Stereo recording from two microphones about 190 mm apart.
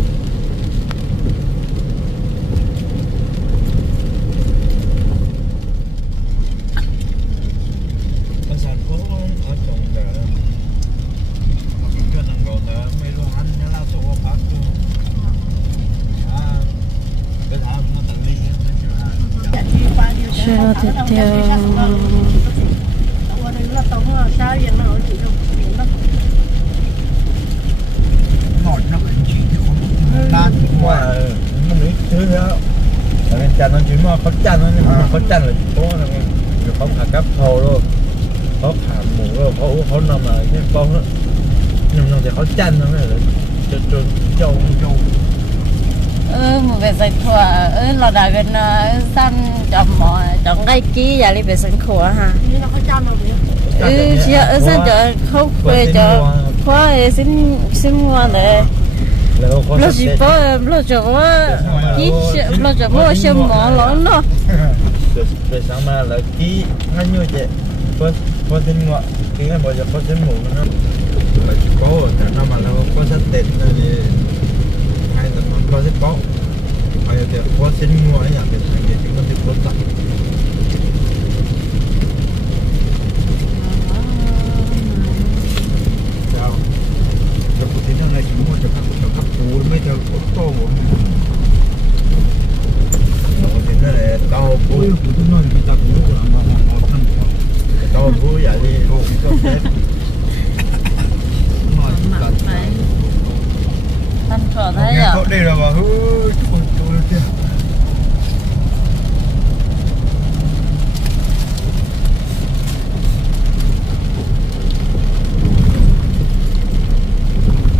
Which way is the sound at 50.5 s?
60° right (ahead or behind).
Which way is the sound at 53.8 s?
55° right (ahead or behind).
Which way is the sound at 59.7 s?
55° right (ahead or behind).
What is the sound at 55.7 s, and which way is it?
Speech, 45° right (ahead or behind).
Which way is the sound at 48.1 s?
55° right (ahead or behind).